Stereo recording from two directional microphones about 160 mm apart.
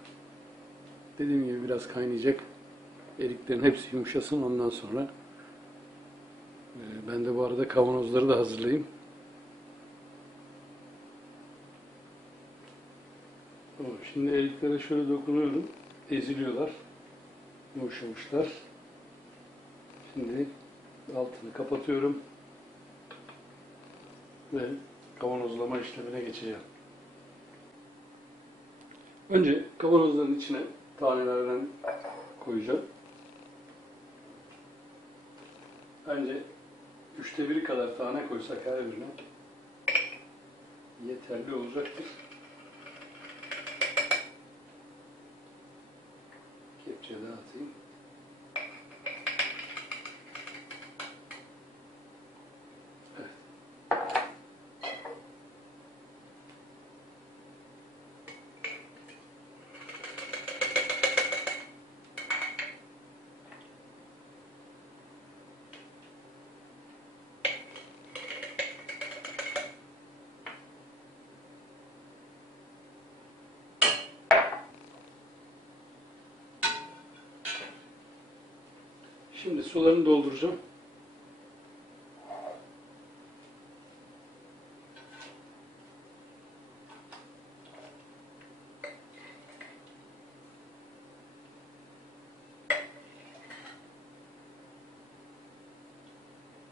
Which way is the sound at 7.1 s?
10° right (ahead or behind).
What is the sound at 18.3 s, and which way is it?
Speech, 5° left (ahead or behind).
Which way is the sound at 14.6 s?
20° left (ahead or behind).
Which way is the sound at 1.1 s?
20° right (ahead or behind).